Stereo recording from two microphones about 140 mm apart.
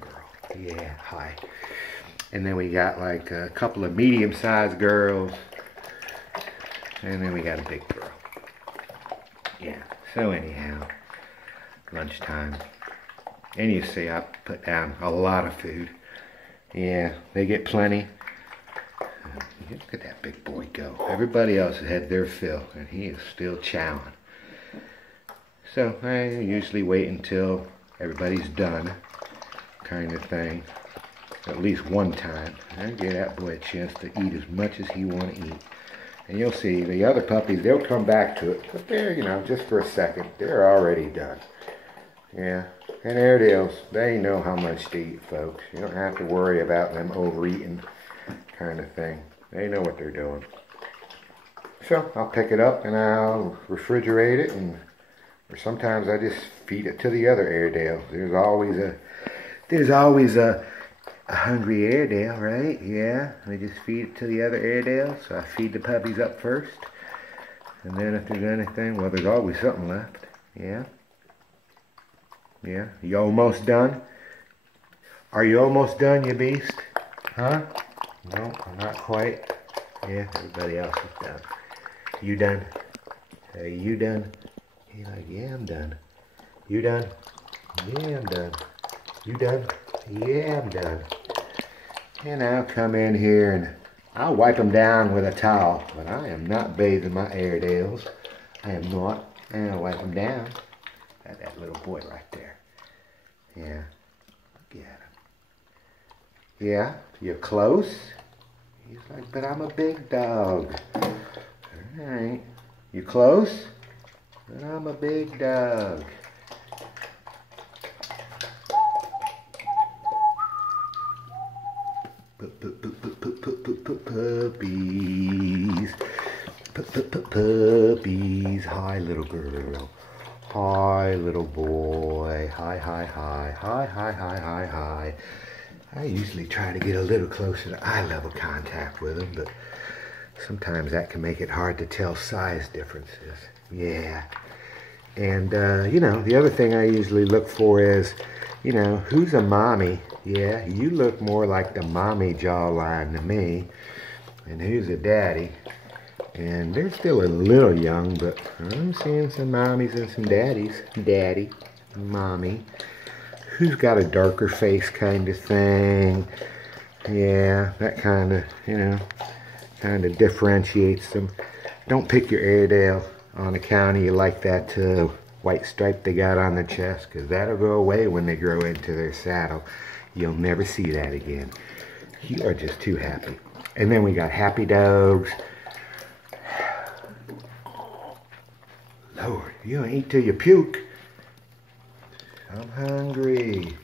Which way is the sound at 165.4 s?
30° right (ahead or behind).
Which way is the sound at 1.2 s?
10° right (ahead or behind).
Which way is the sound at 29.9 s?
10° right (ahead or behind).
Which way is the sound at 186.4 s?
10° right (ahead or behind).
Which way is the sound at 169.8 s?
25° right (ahead or behind).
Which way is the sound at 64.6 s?
10° right (ahead or behind).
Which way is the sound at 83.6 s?
25° right (ahead or behind).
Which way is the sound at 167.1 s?
15° right (ahead or behind).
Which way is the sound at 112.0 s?
10° right (ahead or behind).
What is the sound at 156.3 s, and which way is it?
Speech, 15° right (ahead or behind).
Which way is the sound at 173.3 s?
40° right (ahead or behind).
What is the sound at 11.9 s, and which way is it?
Speech, 15° right (ahead or behind).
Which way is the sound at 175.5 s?
15° right (ahead or behind).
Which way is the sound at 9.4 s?
10° right (ahead or behind).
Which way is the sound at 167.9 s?
30° right (ahead or behind).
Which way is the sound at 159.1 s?
15° right (ahead or behind).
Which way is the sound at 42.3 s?
5° right (ahead or behind).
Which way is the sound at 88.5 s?
30° left (ahead or behind).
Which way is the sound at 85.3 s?
30° right (ahead or behind).